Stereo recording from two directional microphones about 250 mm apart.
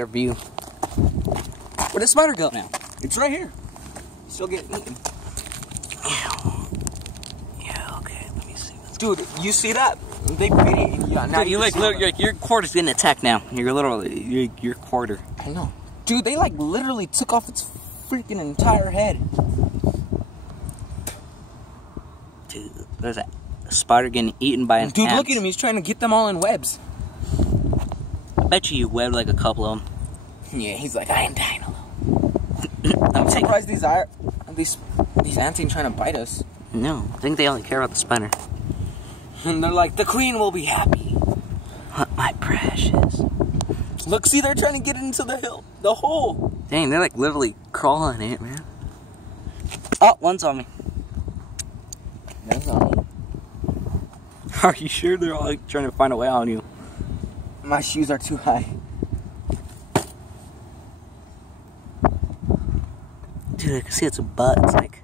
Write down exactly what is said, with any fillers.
view. Where'd the spider go now? It's right here. Still getting eaten. Yeah, okay. Let me see. Dude, you see that? They video. Yeah, now Dude, you, you like, look, like your quarter's getting attacked now. Your little, your, your quarter. I know. Dude, they like literally took off its freaking entire head. Dude, there's a spider getting eaten by an Dude, ant. Look at him. He's trying to get them all in webs. I bet you you webbed like a couple of them. Yeah, he's like, I ain't dying alone. I'm surprised these are these these ants ain't trying to bite us. No, I think they only care about the spider. And they're like, the queen will be happy. My precious. Look, see, they're trying to get into the hill, the hole. Dang, they're like literally crawling it, man. Oh, one's on me. One's on me. Are you sure they're all like trying to find a way on you? My shoes are too high. Dude, I can see it's a butt. It's like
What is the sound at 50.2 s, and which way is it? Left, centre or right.
Speech, centre.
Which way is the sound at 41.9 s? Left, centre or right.
Centre.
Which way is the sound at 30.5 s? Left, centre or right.
Left.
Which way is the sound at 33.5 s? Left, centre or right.
Centre.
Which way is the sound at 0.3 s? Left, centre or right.
Centre.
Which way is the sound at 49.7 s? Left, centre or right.
Right.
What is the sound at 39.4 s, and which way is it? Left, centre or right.
Speech, left.